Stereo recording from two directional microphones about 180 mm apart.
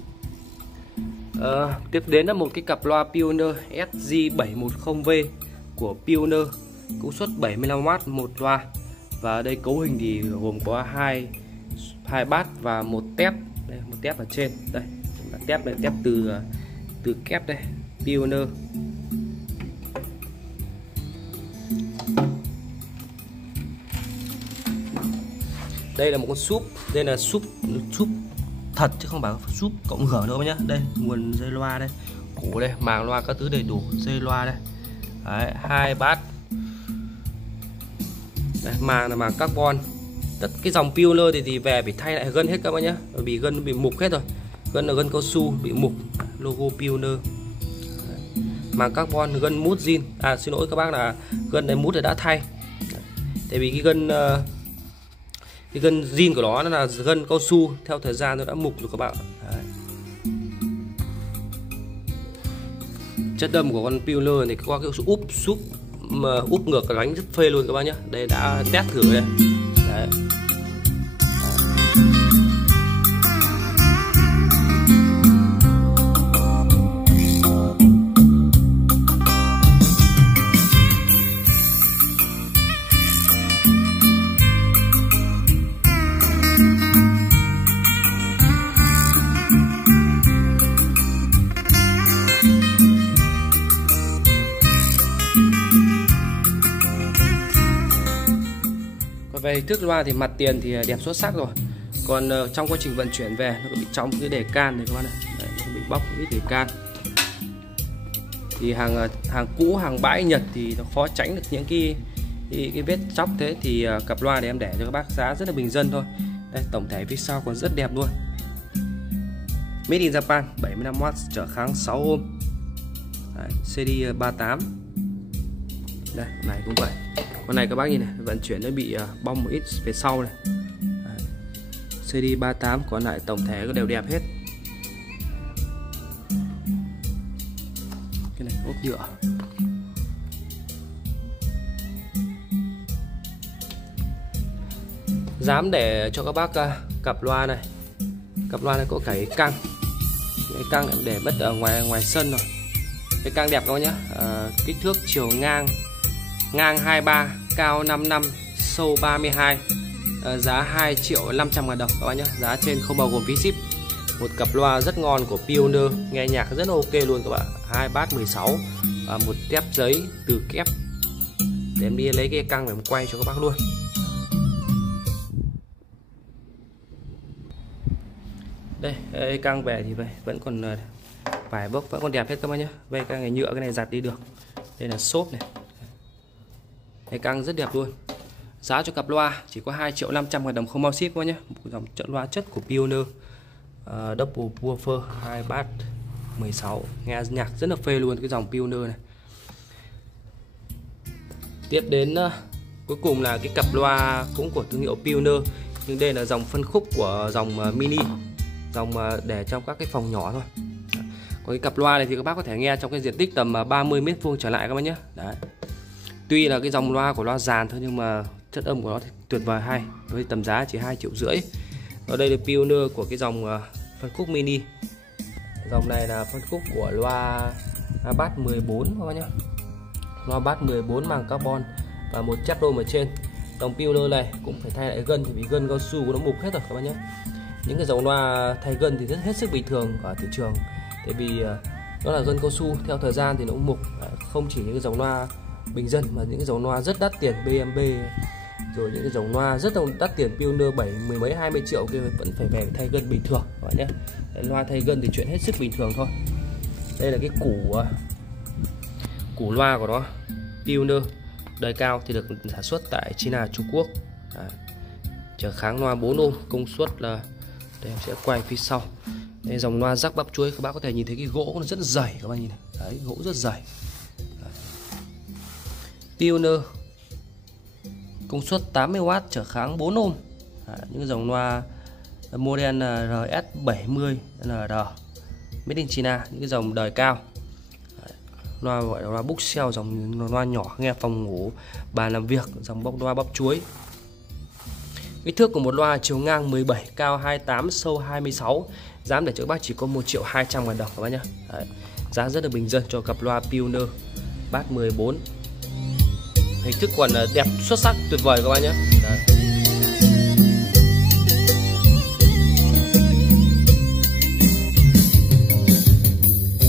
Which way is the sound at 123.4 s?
Centre (ahead or behind).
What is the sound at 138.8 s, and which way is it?
Speech, 10° right (ahead or behind).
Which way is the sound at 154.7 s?
Centre (ahead or behind).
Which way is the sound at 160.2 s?
Centre (ahead or behind).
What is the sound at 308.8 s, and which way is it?
Speech, 25° right (ahead or behind).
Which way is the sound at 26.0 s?
15° right (ahead or behind).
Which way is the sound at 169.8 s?
5° right (ahead or behind).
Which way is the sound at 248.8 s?
25° left (ahead or behind).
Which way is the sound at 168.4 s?
20° right (ahead or behind).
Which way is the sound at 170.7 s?
25° right (ahead or behind).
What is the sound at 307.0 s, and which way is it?
Speech, 5° right (ahead or behind).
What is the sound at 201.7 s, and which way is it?
Speech, 35° right (ahead or behind).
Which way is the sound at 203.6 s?
5° right (ahead or behind).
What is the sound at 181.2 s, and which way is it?
Speech, 5° right (ahead or behind).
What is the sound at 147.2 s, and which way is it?
Speech, 10° right (ahead or behind).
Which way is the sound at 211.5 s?
15° right (ahead or behind).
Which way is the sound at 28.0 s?
10° left (ahead or behind).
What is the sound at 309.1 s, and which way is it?
Music, 25° right (ahead or behind).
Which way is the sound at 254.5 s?
45° left (ahead or behind).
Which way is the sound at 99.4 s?
Centre (ahead or behind).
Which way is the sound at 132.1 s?
15° right (ahead or behind).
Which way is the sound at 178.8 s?
10° right (ahead or behind).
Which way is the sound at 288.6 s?
Centre (ahead or behind).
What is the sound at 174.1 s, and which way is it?
Music, 25° right (ahead or behind).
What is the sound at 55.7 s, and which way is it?
A man's voice, 5° right (ahead or behind).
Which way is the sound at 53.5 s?
5° right (ahead or behind).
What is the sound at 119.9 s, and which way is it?
Speech, centre (ahead or behind).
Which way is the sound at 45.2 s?
5° right (ahead or behind).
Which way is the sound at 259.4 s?
5° left (ahead or behind).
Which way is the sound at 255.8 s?
25° left (ahead or behind).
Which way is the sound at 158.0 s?
10° right (ahead or behind).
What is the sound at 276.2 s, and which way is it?
Speech, centre (ahead or behind).